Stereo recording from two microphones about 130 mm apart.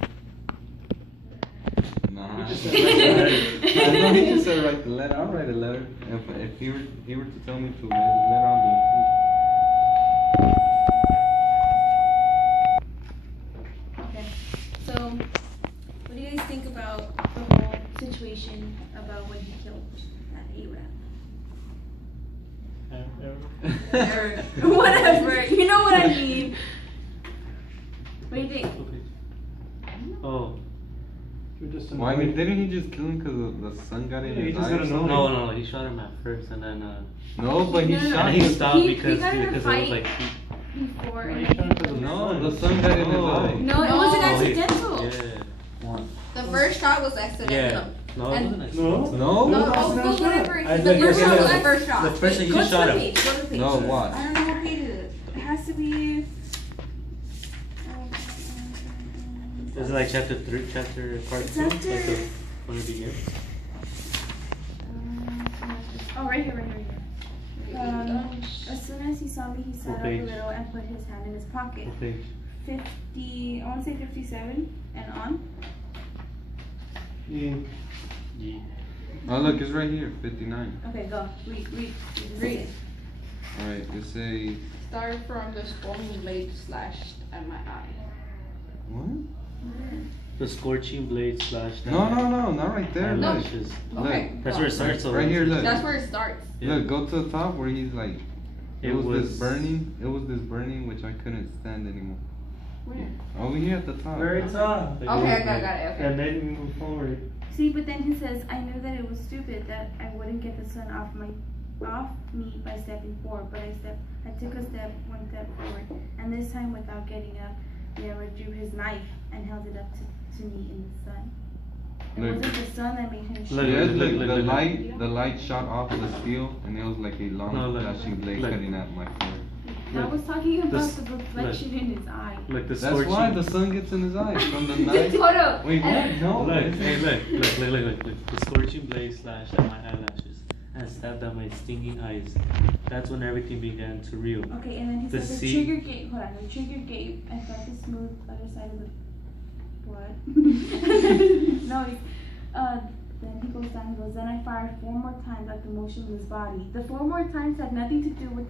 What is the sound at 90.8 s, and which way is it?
Speech, 45° left (ahead or behind).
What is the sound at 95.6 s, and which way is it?
A woman's voice, 35° left (ahead or behind).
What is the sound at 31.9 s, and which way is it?
A man's voice, 10° right (ahead or behind).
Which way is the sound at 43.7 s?
10° left (ahead or behind).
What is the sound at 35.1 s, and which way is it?
Speech, 40° left (ahead or behind).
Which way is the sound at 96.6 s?
5° right (ahead or behind).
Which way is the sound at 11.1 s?
Centre (ahead or behind).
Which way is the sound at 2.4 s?
Centre (ahead or behind).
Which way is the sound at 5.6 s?
20° right (ahead or behind).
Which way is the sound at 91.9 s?
5° right (ahead or behind).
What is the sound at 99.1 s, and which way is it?
A man's voice, 10° right (ahead or behind).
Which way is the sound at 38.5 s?
45° left (ahead or behind).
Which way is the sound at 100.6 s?
5° right (ahead or behind).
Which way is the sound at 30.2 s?
45° left (ahead or behind).